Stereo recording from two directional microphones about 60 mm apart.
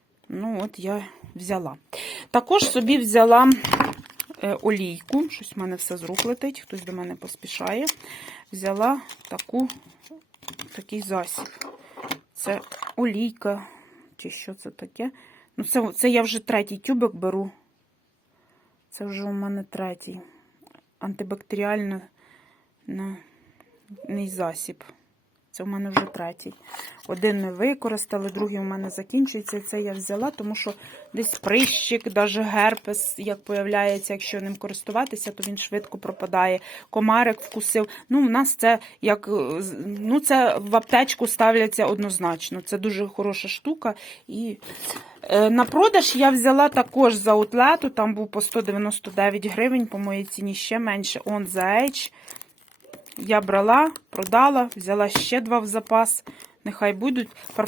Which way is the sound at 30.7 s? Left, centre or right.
Left.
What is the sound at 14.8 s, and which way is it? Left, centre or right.
Speech, left.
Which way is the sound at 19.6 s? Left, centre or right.
Left.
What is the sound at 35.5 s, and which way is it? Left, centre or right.
Speech, left.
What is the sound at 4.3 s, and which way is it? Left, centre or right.
Speech, centre.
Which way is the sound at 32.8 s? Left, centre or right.
Centre.